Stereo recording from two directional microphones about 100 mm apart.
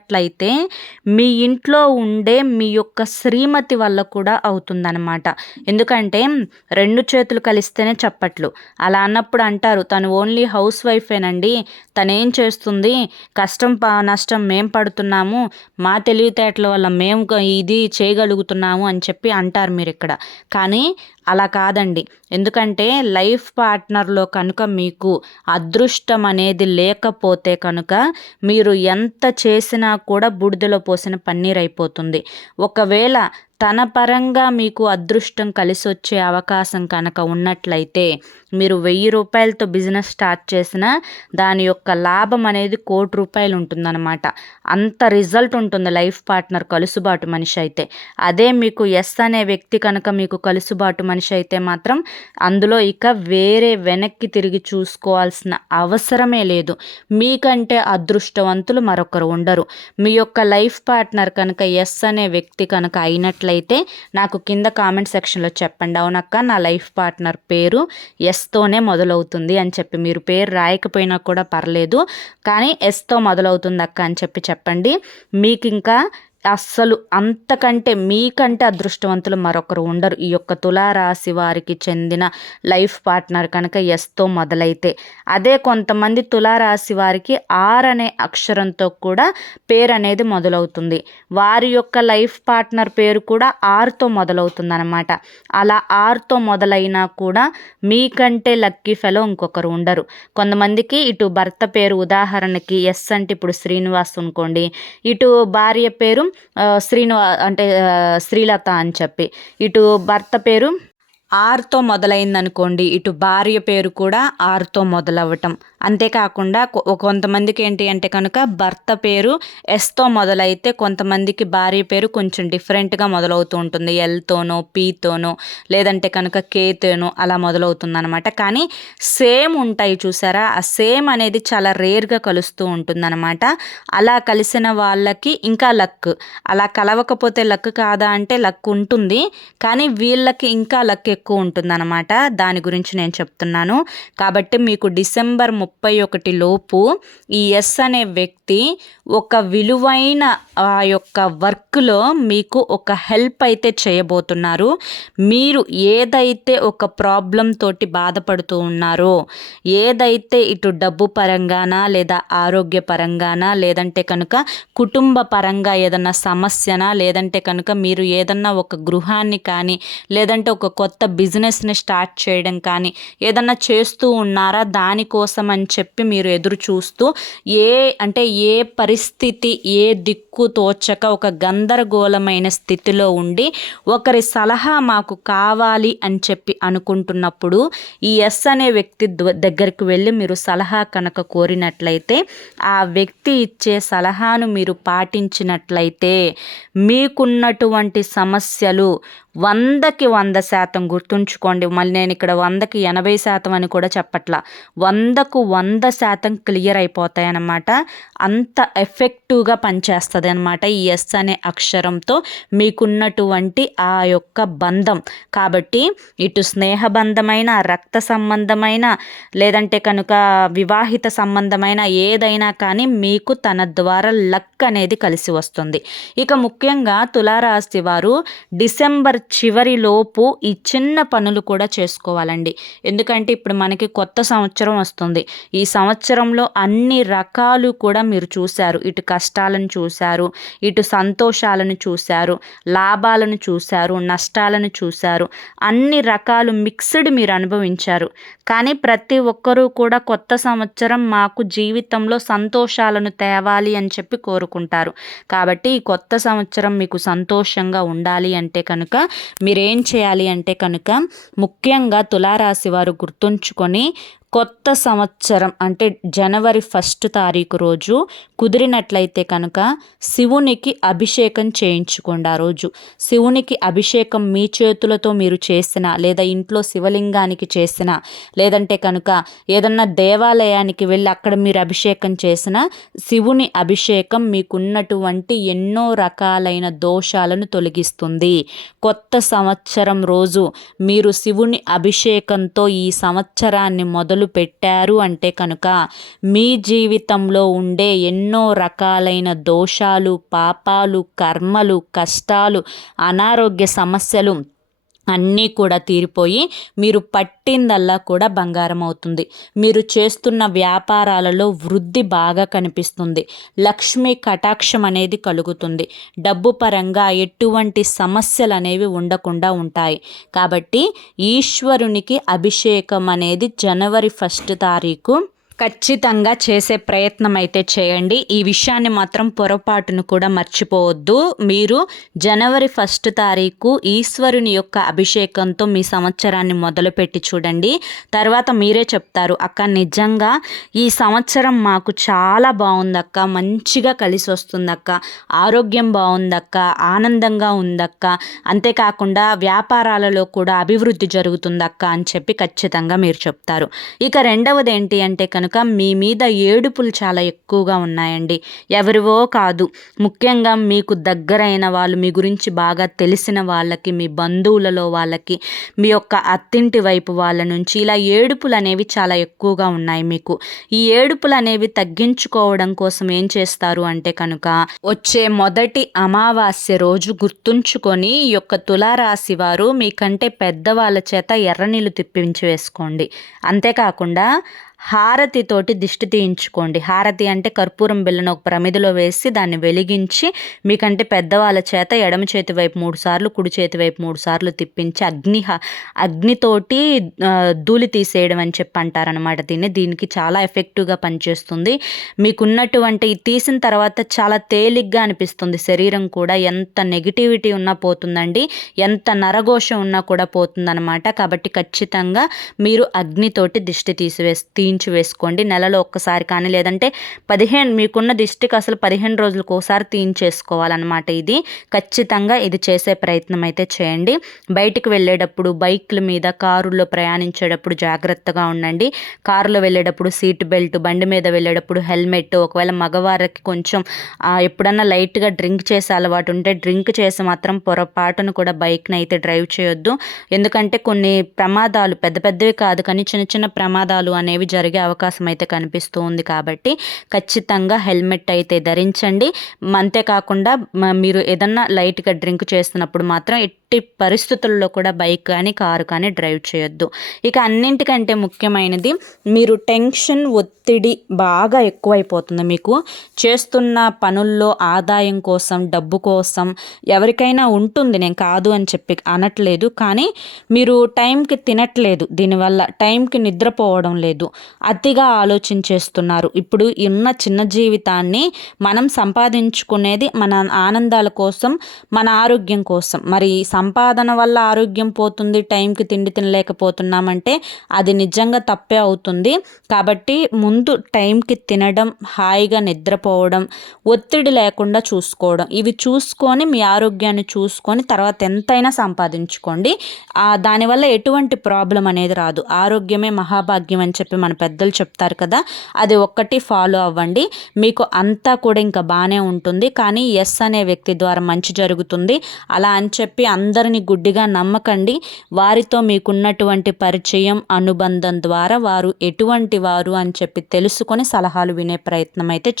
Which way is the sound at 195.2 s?
40° left (ahead or behind).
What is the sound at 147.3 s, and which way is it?
A woman's voice, 30° left (ahead or behind).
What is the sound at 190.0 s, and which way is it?
A woman's voice, 30° left (ahead or behind).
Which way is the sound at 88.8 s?
15° left (ahead or behind).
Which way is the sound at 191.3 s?
40° left (ahead or behind).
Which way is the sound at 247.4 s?
10° left (ahead or behind).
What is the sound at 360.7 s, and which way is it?
A woman's voice, 30° left (ahead or behind).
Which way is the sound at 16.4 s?
90° left.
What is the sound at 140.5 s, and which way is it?
Speech, 40° left (ahead or behind).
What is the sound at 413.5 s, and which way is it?
Speech, 30° left (ahead or behind).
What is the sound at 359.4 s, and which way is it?
A woman's voice, 25° left (ahead or behind).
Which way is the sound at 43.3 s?
45° left (ahead or behind).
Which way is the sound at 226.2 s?
25° left (ahead or behind).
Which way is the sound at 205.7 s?
40° left (ahead or behind).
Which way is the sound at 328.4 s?
85° left.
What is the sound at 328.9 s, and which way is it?
Speech, 55° left (ahead or behind).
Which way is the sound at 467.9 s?
75° left (ahead or behind).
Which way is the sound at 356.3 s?
35° left (ahead or behind).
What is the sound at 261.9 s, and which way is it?
Speech, 70° left (ahead or behind).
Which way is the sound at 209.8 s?
90° left.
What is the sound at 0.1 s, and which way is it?
A woman's voice, 10° left (ahead or behind).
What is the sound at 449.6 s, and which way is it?
A woman's voice, 30° left (ahead or behind).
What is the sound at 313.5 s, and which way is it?
Speech, 45° left (ahead or behind).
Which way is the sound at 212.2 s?
45° left (ahead or behind).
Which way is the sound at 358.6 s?
5° left (ahead or behind).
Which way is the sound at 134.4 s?
40° left (ahead or behind).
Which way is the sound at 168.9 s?
60° left (ahead or behind).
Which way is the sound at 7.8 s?
30° left (ahead or behind).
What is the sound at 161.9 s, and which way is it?
A woman's voice, 40° left (ahead or behind).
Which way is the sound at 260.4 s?
85° left.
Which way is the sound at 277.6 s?
70° left (ahead or behind).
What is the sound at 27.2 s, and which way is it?
Speech, 35° left (ahead or behind).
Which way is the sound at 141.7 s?
10° left (ahead or behind).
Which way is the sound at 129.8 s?
25° left (ahead or behind).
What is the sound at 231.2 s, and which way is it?
Speech, 55° left (ahead or behind).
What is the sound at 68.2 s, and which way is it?
Speech, 35° left (ahead or behind).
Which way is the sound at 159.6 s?
30° left (ahead or behind).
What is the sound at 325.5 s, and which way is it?
Speech, 30° left (ahead or behind).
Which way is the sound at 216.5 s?
25° left (ahead or behind).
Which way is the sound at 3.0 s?
25° left (ahead or behind).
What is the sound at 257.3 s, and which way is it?
Speech, 50° left (ahead or behind).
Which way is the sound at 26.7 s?
70° left (ahead or behind).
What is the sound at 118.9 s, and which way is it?
Speech, 65° left (ahead or behind).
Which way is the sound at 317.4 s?
90° left.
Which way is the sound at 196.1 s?
30° left (ahead or behind).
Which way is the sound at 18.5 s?
50° left (ahead or behind).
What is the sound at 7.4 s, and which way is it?
A woman's voice, 15° left (ahead or behind).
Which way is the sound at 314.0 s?
55° left (ahead or behind).